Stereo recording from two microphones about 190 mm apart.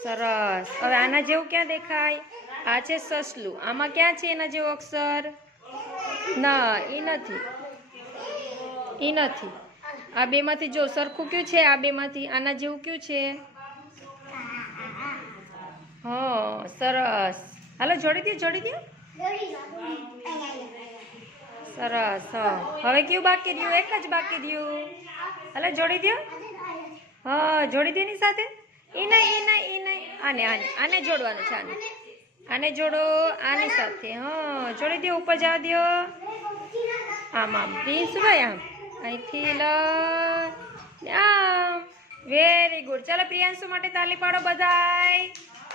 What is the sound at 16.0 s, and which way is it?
A woman's voice, 15° right (ahead or behind).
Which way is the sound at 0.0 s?
10° right (ahead or behind).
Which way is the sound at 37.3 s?
15° right (ahead or behind).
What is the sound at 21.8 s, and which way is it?
A woman's voice, 15° right (ahead or behind).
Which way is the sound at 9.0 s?
25° right (ahead or behind).